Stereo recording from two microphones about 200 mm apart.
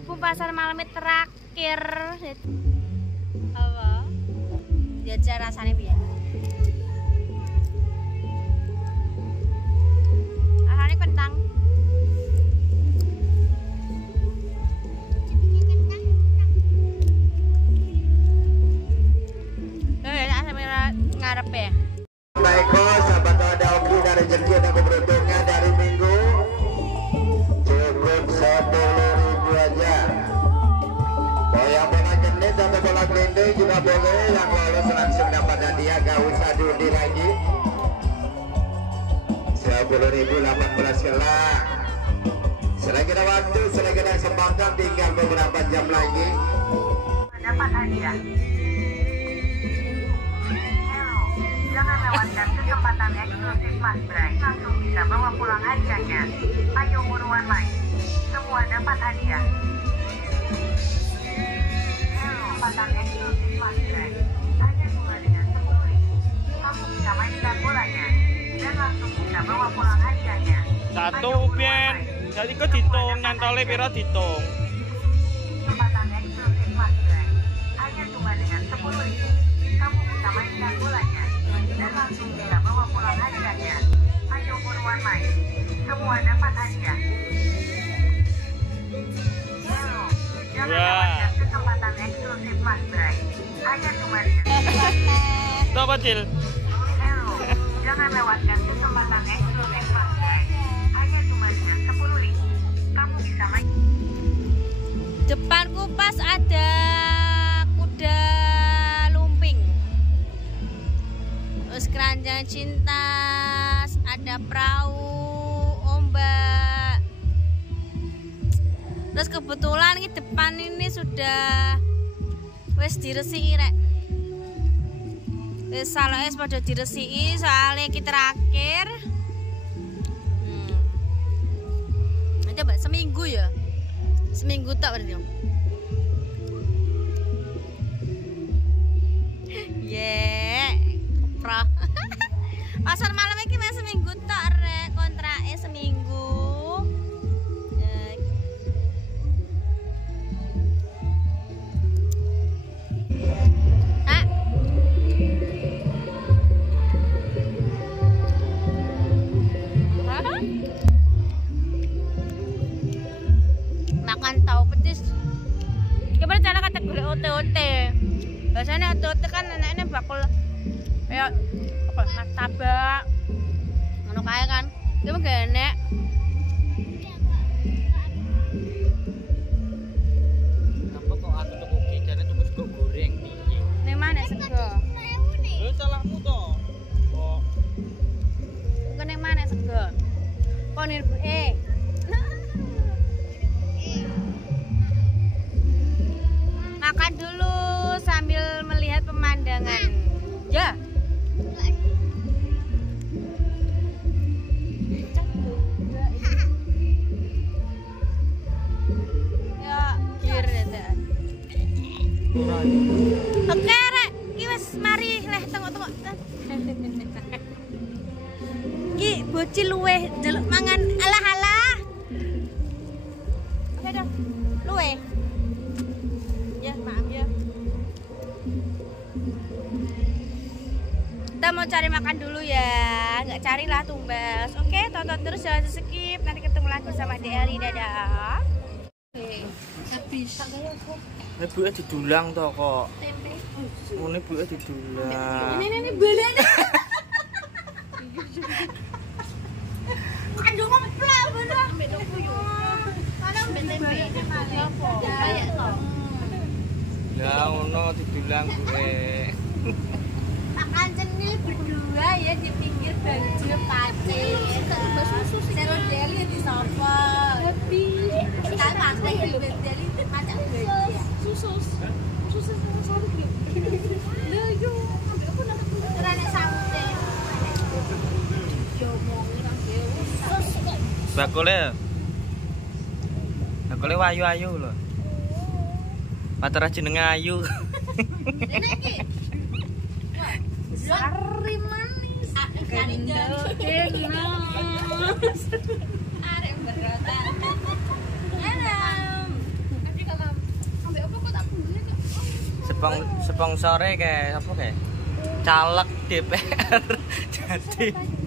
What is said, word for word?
Aku pasar malamnya terakhir. Apa? Jajal rasanya piye? Rasanya kentang. Ngarep ya. Baiklah, sahabat ada hoki dan rezeki dan keberuntungan dari minggu cukup sepuluh ribu aja. Mau yang bola jenis atau bola gelending juga boleh, yang lolos langsung dapat hadiah, gak usah diundi lagi. Sepuluh ribu delapan belas gelang. Selagi ada waktu, selagi ada kesempatan, tinggal beberapa jam lagi dapat hadiah. Jangan lewatkan kesempatan eksklusif Mas Bray, langsung bisa bawa pulang hadiahnya. Ayo buruan main, semua dapat hadiah. Kesempatan eksklusif Mas Bray, hanya bunga dengan sepuluh ribu. Kamu bisa mainkan bolanya dan langsung bisa bawa pulang hadiahnya. Satu pian, jadi kok ditung, nyantole piro ditung. Kesempatan eksklusif Mas Bray, hanya cuma dengan sepuluh ribu. Kamu bisa mainkan bolanya dan langsung bisa bawa pulang hadiahnya. Ayo buruan main, semua dapat hadiah. Halo, jangan lewatkan kesempatan eksklusif Mas Bray, hanya cuma dengan Coba Cil. Halo, jangan lewatkan kesempatan eksklusif Mas Bray, hanya cuma dengan sepuluh ribu. Kamu bisa main. Depanku pas ada kuda terus keranjang cinta, ada perahu, ombak. Terus kebetulan di depan ini sudah wes diresiki rek. Wes salah es pada diresiki soalnya kita terakhir. Hmm. Coba seminggu ya, seminggu tak berarti. Yeah. Pasar malam ini masih seminggu tak rek, kontraknya seminggu. Hah? makan tahu petis. Gimana cara kategori ote-ote? Biasanya ote-ote kan anaknya bakul kayak apa? Martabak, ngono kae kan. Itu gak enak. Apa kok aku tuku ki jane tuku sego goreng piye? Ning mana sego? Lho salahmu to. Kok kok ning mana sego? Kok nir eh makan dulu sambil melihat pemandangan. Ya. Ya, gir ya. Oke, rek, ki wis mari leh tengok-tengok. Ki bocil luweh njaluk mangan alah-alah. Oke dong. Luweh. Ya, maaf ya. Kita mau cari makan dulu ya, nggak carilah tumbas. Oke, tonton terus jangan skip. Nanti ketemu lagi sama Deli. Dadah. Habis. Ini buah didulang toh kok. Tempe. Ini buah didulang. Ini ini belan. Aduh ngomplak bener. Ambek dong yuk. Mana tempe ini malah apa? Kayak toh. Ya ngono didulang gue. Makan cenil berdua ya di pinggir baju pate. Terus Deli di sofa. Happy. Sekarang pakai di Deli macam baju. Susus. Susus sama sarung gitu. Lah yo, aku nak kerana sampe. Yo mongi nang dewe. Bakule. Bakule ayu-ayu lho. Patara jenenge ayu. Dene iki. Sari manis. Gendel kenas. Arek berotan. Alam. Tapi kalau ambek apa kok tak bune kok. Sepong sponsore kae apa kae? Caleg D P R. Jadi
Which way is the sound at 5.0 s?
5° left (ahead or behind).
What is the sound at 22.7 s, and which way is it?
Music, 60° right (ahead or behind).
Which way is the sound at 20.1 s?
5° right (ahead or behind).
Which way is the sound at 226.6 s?
20° left (ahead or behind).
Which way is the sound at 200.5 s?
5° right (ahead or behind).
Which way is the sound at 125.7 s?
Centre (ahead or behind).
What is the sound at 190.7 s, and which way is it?
Music, 10° right (ahead or behind).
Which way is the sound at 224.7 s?
20° left (ahead or behind).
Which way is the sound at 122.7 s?
Centre (ahead or behind).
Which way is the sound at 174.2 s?
5° right (ahead or behind).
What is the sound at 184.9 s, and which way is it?
Music, 40° right (ahead or behind).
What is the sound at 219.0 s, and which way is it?
Music, 5° left (ahead or behind).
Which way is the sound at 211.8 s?
55° right (ahead or behind).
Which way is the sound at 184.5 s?
10° right (ahead or behind).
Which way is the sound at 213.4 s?
Centre (ahead or behind).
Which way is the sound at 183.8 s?
10° right (ahead or behind).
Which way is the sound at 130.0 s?
25° right (ahead or behind).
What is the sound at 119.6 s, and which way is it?
Speech, centre (ahead or behind).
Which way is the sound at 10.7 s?
5° left (ahead or behind).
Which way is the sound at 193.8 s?
40° right (ahead or behind).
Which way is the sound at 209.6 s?
15° left (ahead or behind).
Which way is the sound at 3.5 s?
35° left (ahead or behind).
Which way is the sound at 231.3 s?
Centre (ahead or behind).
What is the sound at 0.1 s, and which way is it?
Speech, 5° right (ahead or behind).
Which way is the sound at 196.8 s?
5° right (ahead or behind).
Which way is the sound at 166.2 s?
10° right (ahead or behind).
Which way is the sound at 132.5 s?
10° right (ahead or behind).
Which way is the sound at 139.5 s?
5° right (ahead or behind).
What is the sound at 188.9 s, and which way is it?
Music, 5° right (ahead or behind).